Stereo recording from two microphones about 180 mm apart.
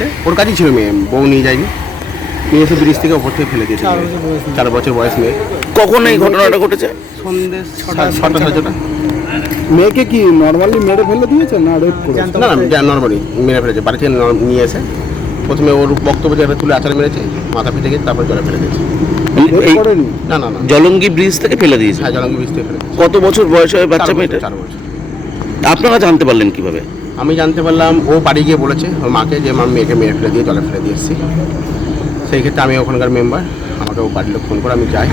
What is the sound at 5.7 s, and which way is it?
Speech, 5° left (ahead or behind).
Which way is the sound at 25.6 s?
5° right (ahead or behind).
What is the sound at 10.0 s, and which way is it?
Speech, 45° left (ahead or behind).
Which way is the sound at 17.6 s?
Centre (ahead or behind).